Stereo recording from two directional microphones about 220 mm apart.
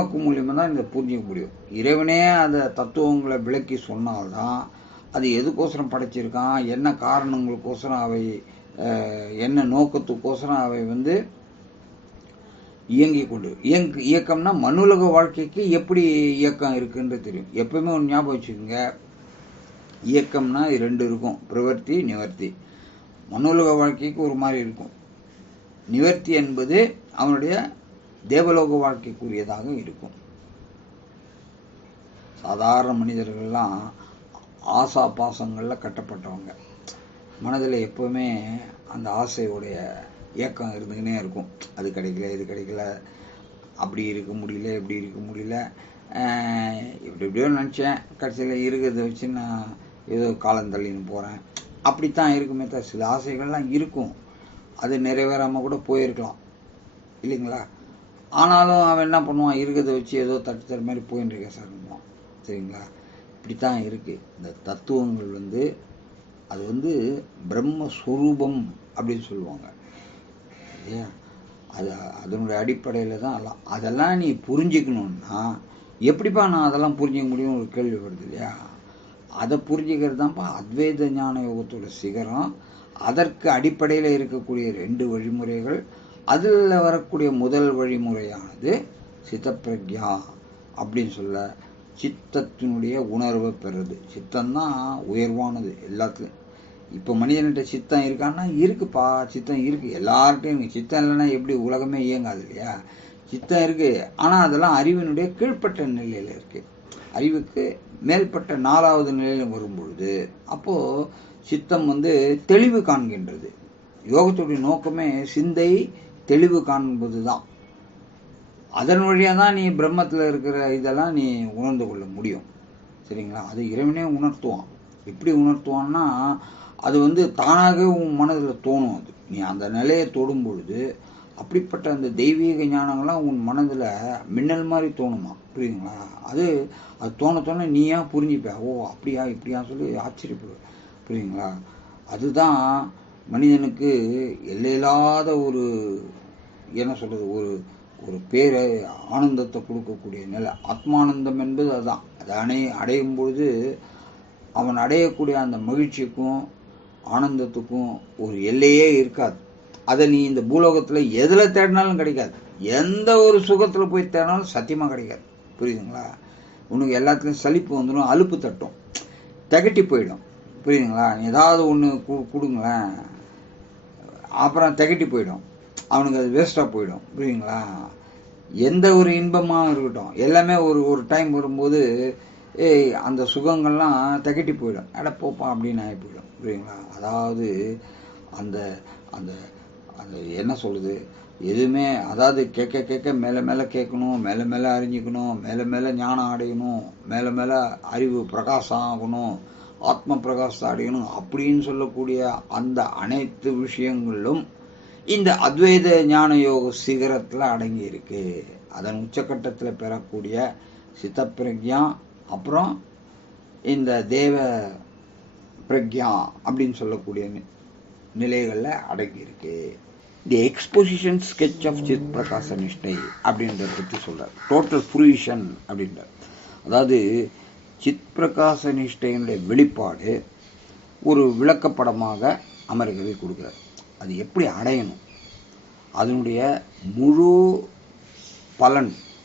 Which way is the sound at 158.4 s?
15° left (ahead or behind).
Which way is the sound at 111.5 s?
20° left (ahead or behind).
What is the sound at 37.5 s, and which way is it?
Speech, 15° left (ahead or behind).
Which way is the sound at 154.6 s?
15° left (ahead or behind).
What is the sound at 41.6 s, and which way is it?
Speech, 15° left (ahead or behind).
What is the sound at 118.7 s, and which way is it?
Speech, 15° left (ahead or behind).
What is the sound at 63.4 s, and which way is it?
Speech, 15° left (ahead or behind).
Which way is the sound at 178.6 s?
20° left (ahead or behind).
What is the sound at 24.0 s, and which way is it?
Speech, 20° left (ahead or behind).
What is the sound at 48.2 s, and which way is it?
A man's voice, 15° left (ahead or behind).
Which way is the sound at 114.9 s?
15° left (ahead or behind).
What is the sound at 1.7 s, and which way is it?
Speech, 15° left (ahead or behind).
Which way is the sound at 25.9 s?
20° left (ahead or behind).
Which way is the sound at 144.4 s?
15° left (ahead or behind).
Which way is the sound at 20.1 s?
20° left (ahead or behind).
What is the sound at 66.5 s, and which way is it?
Speech, 20° left (ahead or behind).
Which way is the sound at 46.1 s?
15° left (ahead or behind).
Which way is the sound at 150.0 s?
15° left (ahead or behind).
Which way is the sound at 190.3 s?
20° left (ahead or behind).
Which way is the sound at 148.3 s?
20° left (ahead or behind).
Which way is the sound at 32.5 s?
15° left (ahead or behind).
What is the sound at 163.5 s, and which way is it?
Speech, 15° left (ahead or behind).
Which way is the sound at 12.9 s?
15° left (ahead or behind).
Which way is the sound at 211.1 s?
15° left (ahead or behind).